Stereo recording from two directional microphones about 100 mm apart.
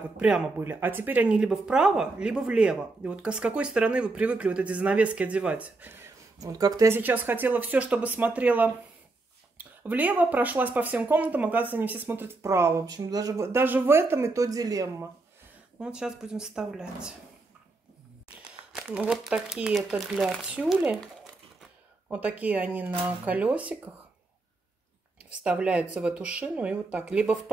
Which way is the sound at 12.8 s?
40° right (ahead or behind).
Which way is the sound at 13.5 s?
25° right (ahead or behind).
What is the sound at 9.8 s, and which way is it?
Speech, 15° right (ahead or behind).